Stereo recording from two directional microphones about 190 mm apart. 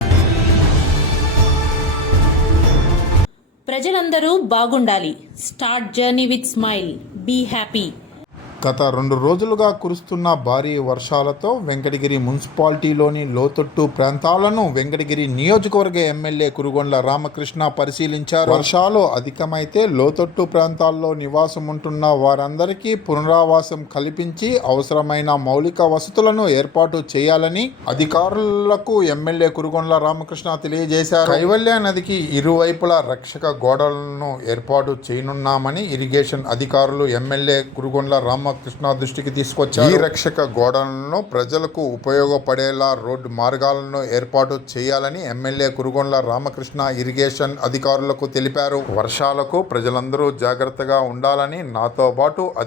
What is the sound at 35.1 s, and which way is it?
A man's voice, 20° left (ahead or behind).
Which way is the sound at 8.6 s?
25° left (ahead or behind).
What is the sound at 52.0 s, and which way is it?
A man's voice, 10° left (ahead or behind).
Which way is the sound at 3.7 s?
35° left (ahead or behind).